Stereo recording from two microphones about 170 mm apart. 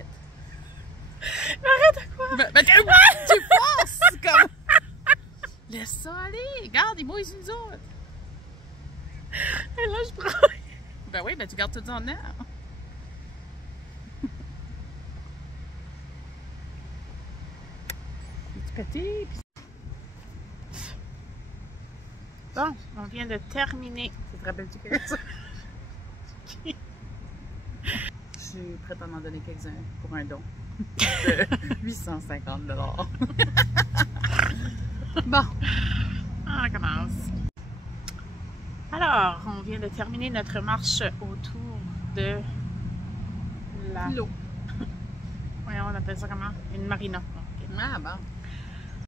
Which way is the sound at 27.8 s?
10° right (ahead or behind).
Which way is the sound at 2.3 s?
25° left (ahead or behind).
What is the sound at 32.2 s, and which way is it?
Speech, 15° left (ahead or behind).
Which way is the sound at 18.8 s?
20° left (ahead or behind).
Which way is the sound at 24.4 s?
15° left (ahead or behind).